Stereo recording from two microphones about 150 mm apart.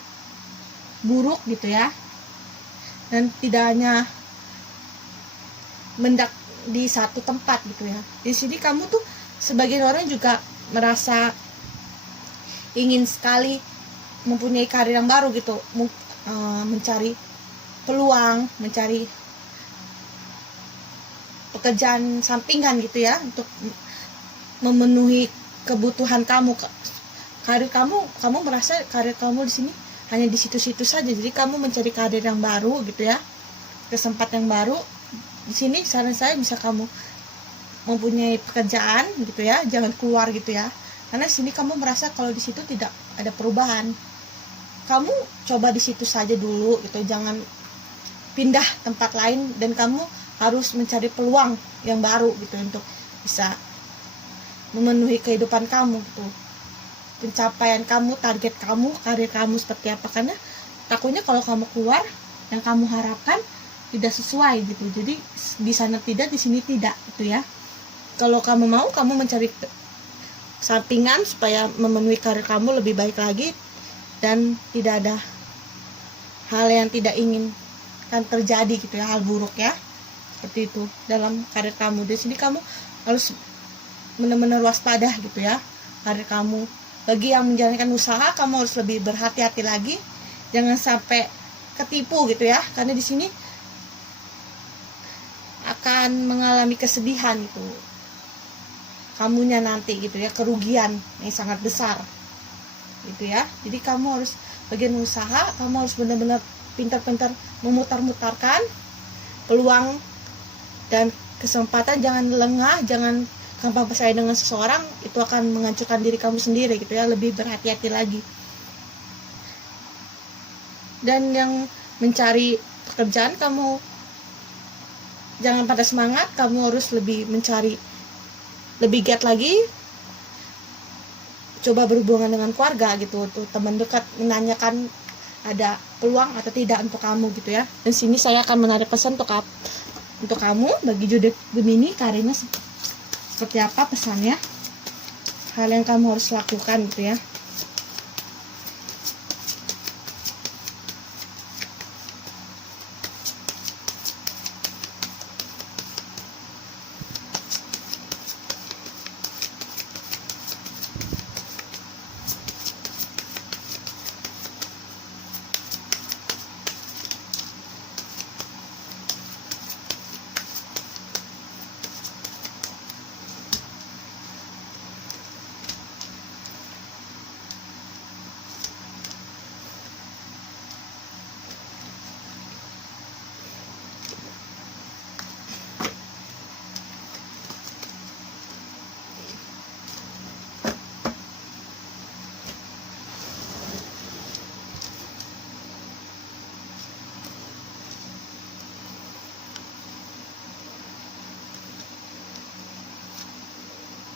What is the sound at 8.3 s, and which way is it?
Speech, 90° right.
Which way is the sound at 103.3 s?
65° right (ahead or behind).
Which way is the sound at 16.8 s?
65° right (ahead or behind).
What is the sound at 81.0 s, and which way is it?
A woman's voice, 70° right (ahead or behind).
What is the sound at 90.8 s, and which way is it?
A woman's voice, 80° right.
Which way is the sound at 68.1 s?
65° right (ahead or behind).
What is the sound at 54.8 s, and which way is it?
Speech, 60° right (ahead or behind).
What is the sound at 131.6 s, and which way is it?
A woman's voice, 60° right (ahead or behind).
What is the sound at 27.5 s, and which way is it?
Speech, 65° right (ahead or behind).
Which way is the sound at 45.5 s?
60° right (ahead or behind).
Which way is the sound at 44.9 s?
65° right (ahead or behind).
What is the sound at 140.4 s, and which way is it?
A woman's voice, 65° right (ahead or behind).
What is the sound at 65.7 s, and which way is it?
Speech, 70° right (ahead or behind).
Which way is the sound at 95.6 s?
65° right (ahead or behind).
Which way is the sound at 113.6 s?
60° right (ahead or behind).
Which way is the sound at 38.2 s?
80° right.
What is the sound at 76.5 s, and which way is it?
A woman's voice, 65° right (ahead or behind).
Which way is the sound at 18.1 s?
70° right (ahead or behind).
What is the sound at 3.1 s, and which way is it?
A woman's voice, 70° right (ahead or behind).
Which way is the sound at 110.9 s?
60° right (ahead or behind).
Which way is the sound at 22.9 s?
70° right (ahead or behind).